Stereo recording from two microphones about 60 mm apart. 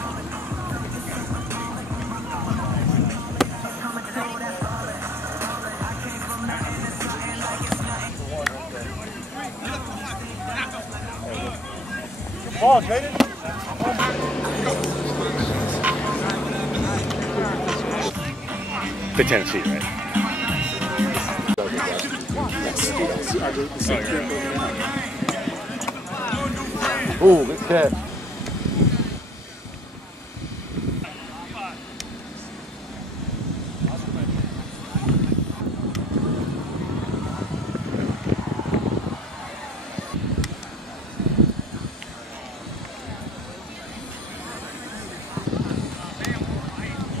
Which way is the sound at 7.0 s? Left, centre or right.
Right.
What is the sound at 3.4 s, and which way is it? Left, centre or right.
Music, centre.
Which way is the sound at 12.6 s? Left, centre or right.
Left.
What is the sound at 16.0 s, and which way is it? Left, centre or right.
Music, left.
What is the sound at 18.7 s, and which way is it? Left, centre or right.
Music, centre.